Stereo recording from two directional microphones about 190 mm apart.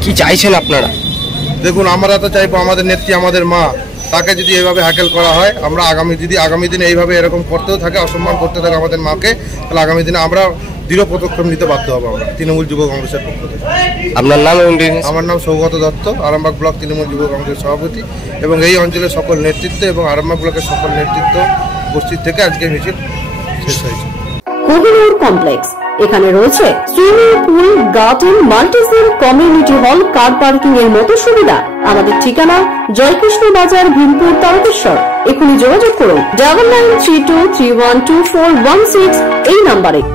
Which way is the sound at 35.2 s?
15° left (ahead or behind).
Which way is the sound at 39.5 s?
5° left (ahead or behind).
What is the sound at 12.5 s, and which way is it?
A man's voice, centre (ahead or behind).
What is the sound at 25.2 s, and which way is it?
Speech, 10° left (ahead or behind).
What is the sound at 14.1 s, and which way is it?
A man's voice, 5° left (ahead or behind).